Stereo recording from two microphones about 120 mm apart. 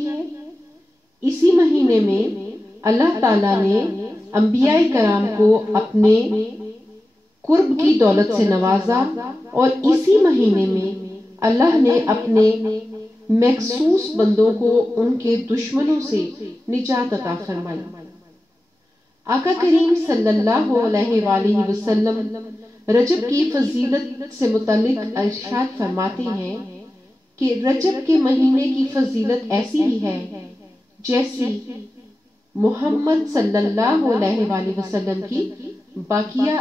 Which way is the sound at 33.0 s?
25° right (ahead or behind).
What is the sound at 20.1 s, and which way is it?
A woman's voice, 25° right (ahead or behind).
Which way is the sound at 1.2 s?
25° right (ahead or behind).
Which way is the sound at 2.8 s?
25° right (ahead or behind).